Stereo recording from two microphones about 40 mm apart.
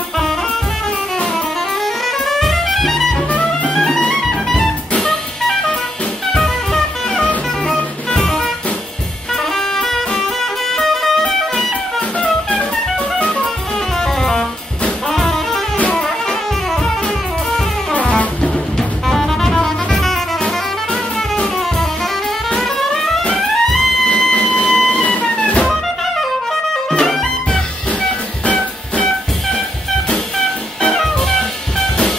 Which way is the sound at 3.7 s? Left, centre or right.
Centre.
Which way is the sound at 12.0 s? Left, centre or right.
Left.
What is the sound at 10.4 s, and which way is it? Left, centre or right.
Music, centre.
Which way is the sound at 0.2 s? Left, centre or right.
Centre.